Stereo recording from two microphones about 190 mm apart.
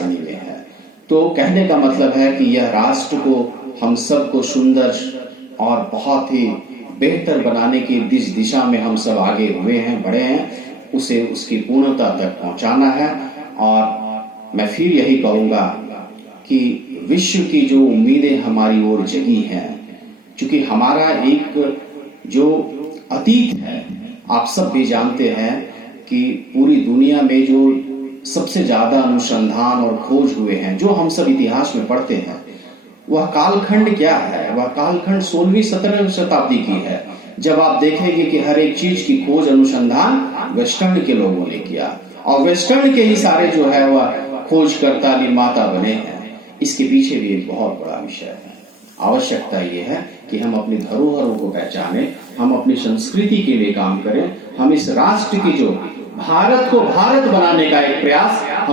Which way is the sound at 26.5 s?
50° right (ahead or behind).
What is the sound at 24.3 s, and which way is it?
Speech, 50° right (ahead or behind).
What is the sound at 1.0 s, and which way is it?
Speech, 50° right (ahead or behind).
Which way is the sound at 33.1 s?
50° right (ahead or behind).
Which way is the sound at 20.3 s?
50° right (ahead or behind).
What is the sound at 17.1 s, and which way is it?
Speech, 50° right (ahead or behind).